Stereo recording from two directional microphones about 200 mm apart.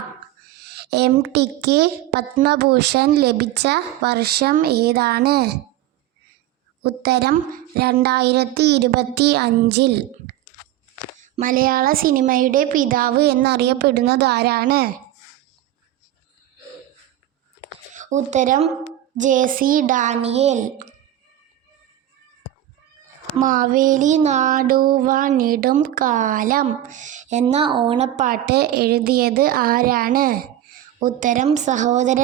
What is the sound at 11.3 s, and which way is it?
A woman's voice, 45° right (ahead or behind).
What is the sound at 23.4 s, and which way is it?
Child singing, 45° right (ahead or behind).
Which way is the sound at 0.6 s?
55° right (ahead or behind).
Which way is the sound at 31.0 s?
40° right (ahead or behind).